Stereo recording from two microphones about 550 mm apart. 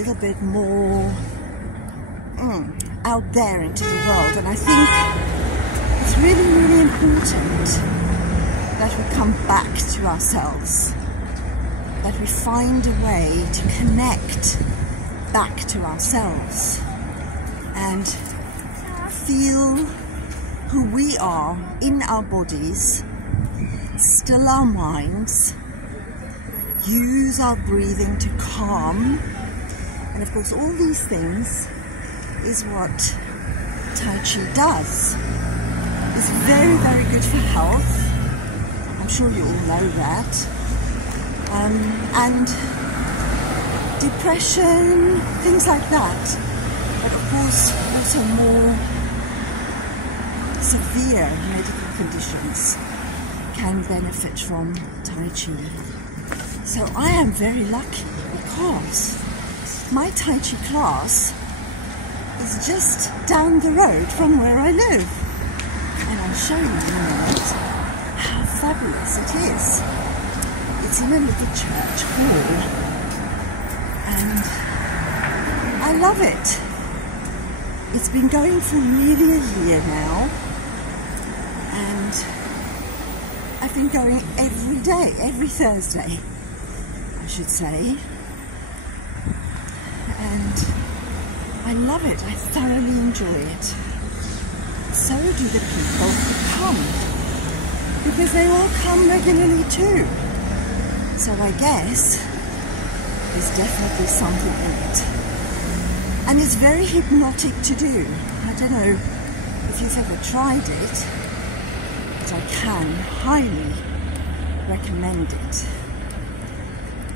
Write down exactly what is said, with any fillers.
a little bit more mm, out there into the world, and I think it's really, really important that we come back to ourselves, that we find a way to connect back to ourselves and feel who we are in our bodies, still our minds, use our breathing to calm, and of course all these things is what Tai Chi does. It's very, very good for health. I'm sure you all know that. Um, and depression, things like that. But of course also more severe medical conditions can benefit from Tai Chi. So I am very lucky because my Tai Chi class is just down the road from where I live. And I'll show you in a minute how fabulous it is. It's in a little church hall and I love it. It's been going for nearly a year now and I've been going every day, every Thursday I should say, and I love it. I thoroughly enjoy it. So do the people who come, because they all come regularly too. So I guess there's definitely something in it. And it's very hypnotic to do. I don't know if you've ever tried it, but I can highly recommend it.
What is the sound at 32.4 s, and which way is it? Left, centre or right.
Speech, right.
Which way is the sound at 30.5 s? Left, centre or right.
Right.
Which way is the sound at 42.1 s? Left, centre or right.
Right.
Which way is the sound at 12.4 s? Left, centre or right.
Right.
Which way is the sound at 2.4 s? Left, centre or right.
Right.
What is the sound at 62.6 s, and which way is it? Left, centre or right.
A woman's voice, right.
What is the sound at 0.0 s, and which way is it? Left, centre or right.
Speech, right.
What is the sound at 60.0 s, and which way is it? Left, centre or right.
A woman's voice, right.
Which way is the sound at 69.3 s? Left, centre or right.
Right.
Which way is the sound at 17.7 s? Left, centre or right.
Right.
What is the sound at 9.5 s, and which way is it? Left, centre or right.
Speech, right.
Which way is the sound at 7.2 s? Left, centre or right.
Right.